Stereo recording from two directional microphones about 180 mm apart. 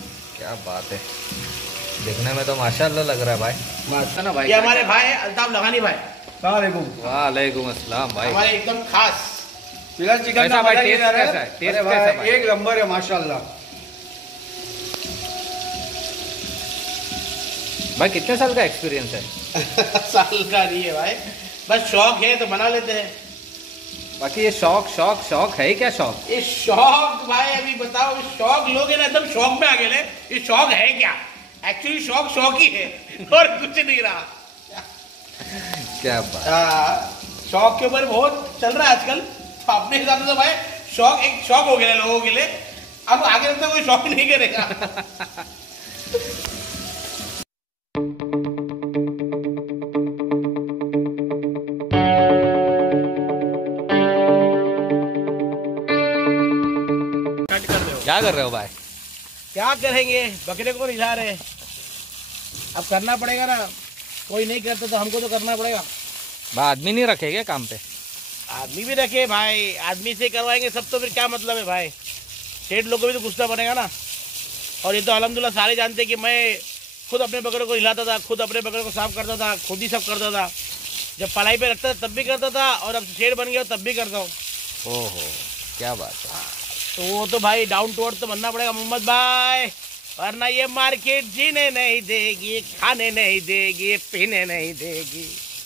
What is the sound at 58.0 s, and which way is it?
Speech, 5° left (ahead or behind).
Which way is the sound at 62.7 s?
35° right (ahead or behind).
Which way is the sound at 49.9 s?
Centre (ahead or behind).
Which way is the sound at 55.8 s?
Centre (ahead or behind).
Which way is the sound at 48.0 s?
Centre (ahead or behind).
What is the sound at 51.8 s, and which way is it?
Music, centre (ahead or behind).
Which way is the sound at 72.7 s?
5° left (ahead or behind).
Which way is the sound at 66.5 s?
Centre (ahead or behind).